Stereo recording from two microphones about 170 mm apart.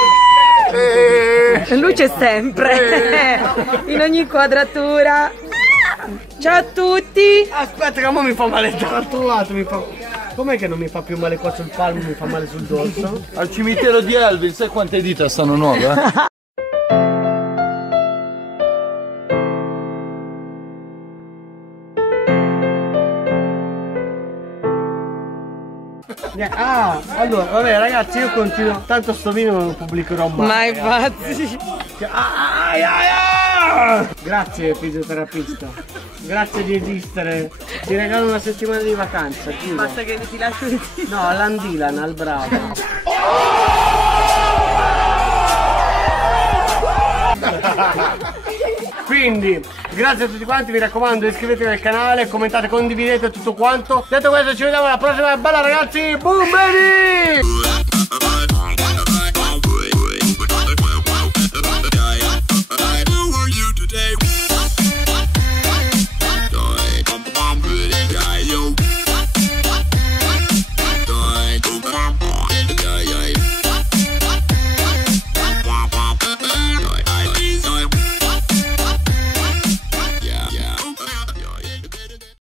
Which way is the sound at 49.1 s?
10° right (ahead or behind).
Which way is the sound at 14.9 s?
55° right (ahead or behind).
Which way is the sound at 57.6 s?
Centre (ahead or behind).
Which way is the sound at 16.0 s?
20° right (ahead or behind).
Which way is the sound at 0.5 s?
Centre (ahead or behind).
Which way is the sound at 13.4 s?
15° right (ahead or behind).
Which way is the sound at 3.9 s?
10° left (ahead or behind).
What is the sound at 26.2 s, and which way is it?
Speech, centre (ahead or behind).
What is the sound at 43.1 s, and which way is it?
Music, centre (ahead or behind).